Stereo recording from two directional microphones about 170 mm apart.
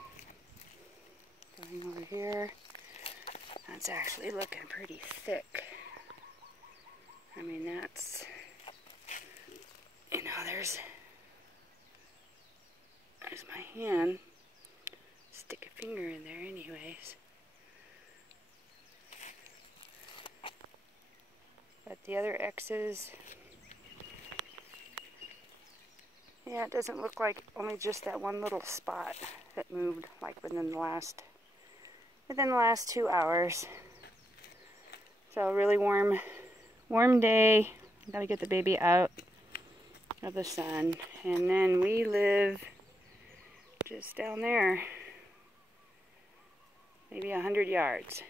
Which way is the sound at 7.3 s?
10° right (ahead or behind).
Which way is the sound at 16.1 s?
5° right (ahead or behind).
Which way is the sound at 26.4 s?
15° right (ahead or behind).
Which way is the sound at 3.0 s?
35° left (ahead or behind).